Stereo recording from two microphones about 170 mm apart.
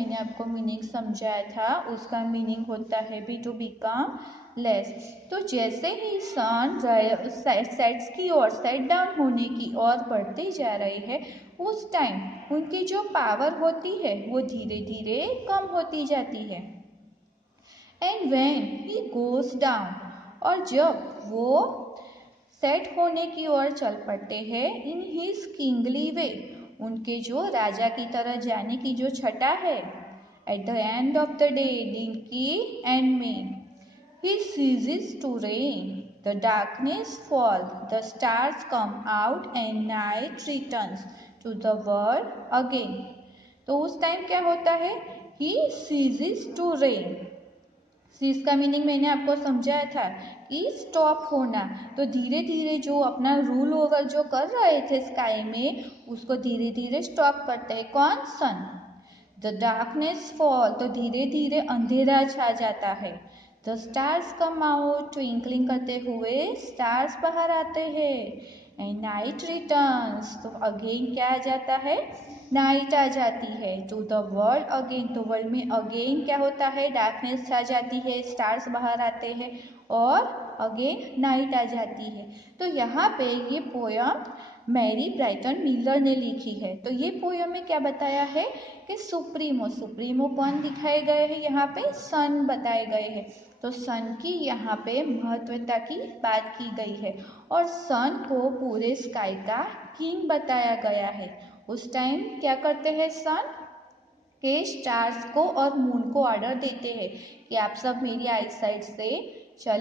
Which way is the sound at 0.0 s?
20° right (ahead or behind).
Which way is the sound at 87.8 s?
25° right (ahead or behind).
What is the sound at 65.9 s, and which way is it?
A woman's voice, 20° right (ahead or behind).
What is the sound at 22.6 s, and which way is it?
A woman's voice, 20° right (ahead or behind).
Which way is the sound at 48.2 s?
20° right (ahead or behind).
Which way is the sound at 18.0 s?
20° right (ahead or behind).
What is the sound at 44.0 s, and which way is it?
A woman's voice, 20° right (ahead or behind).